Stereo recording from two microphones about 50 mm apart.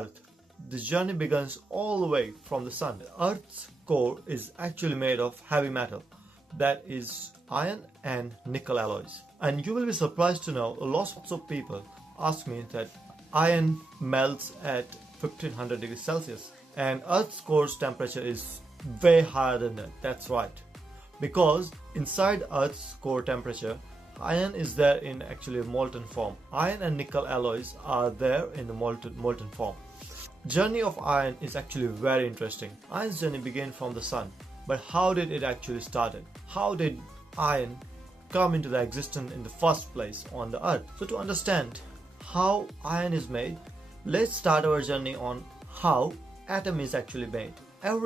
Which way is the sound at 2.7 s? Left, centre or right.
Right.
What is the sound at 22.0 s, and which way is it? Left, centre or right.
Speech, right.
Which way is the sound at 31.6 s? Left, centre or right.
Right.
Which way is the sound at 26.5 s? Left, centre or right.
Right.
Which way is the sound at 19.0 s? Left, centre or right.
Right.